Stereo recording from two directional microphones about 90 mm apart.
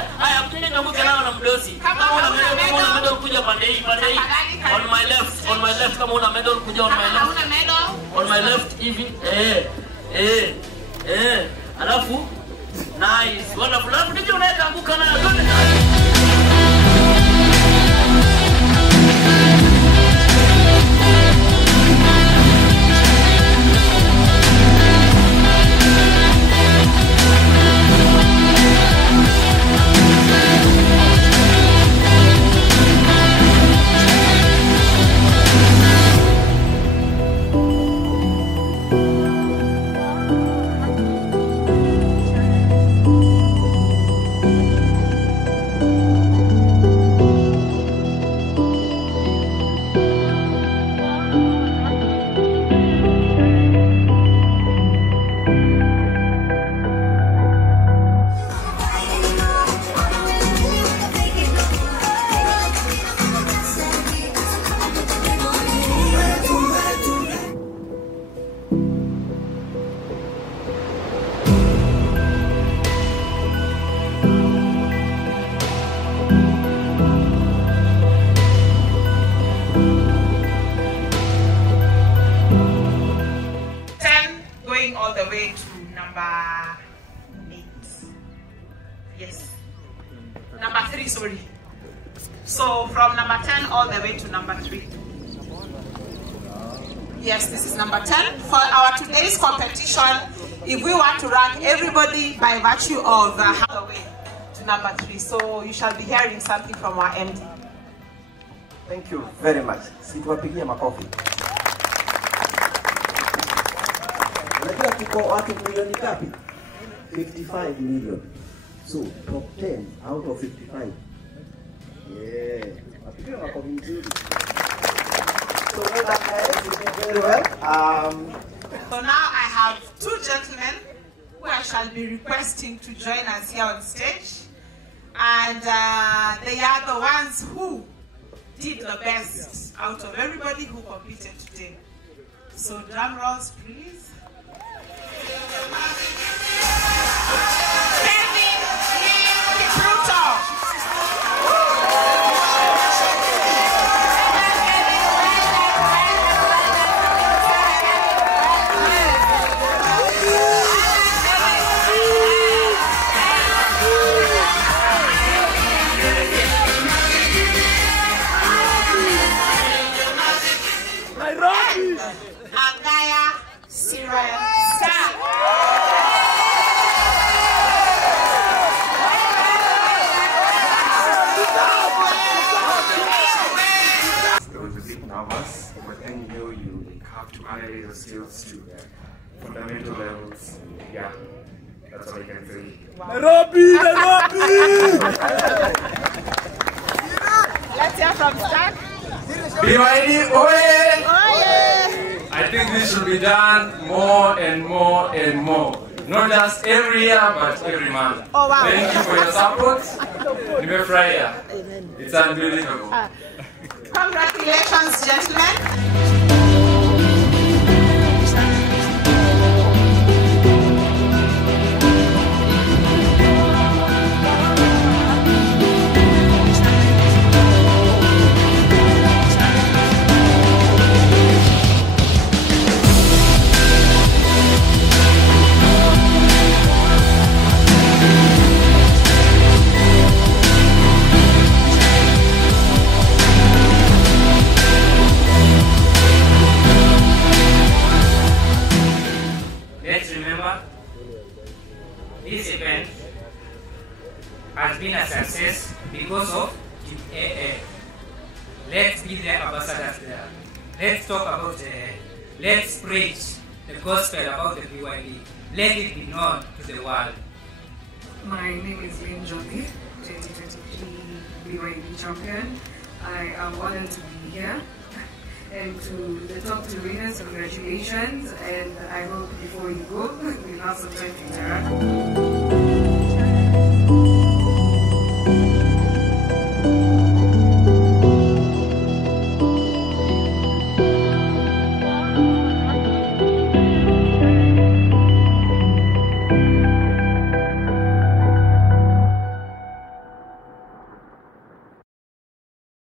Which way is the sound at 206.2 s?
35° right (ahead or behind).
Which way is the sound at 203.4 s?
35° right (ahead or behind).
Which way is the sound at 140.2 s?
35° right (ahead or behind).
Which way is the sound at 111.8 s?
25° left (ahead or behind).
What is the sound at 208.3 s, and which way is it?
Speech, 40° right (ahead or behind).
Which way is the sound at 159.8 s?
35° right (ahead or behind).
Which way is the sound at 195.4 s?
30° right (ahead or behind).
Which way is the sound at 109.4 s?
30° right (ahead or behind).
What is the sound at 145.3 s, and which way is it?
Music, 30° right (ahead or behind).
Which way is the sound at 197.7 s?
25° right (ahead or behind).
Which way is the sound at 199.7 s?
35° right (ahead or behind).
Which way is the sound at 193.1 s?
25° left (ahead or behind).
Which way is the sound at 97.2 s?
35° right (ahead or behind).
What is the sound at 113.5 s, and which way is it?
Applause, 10° left (ahead or behind).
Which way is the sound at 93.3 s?
30° right (ahead or behind).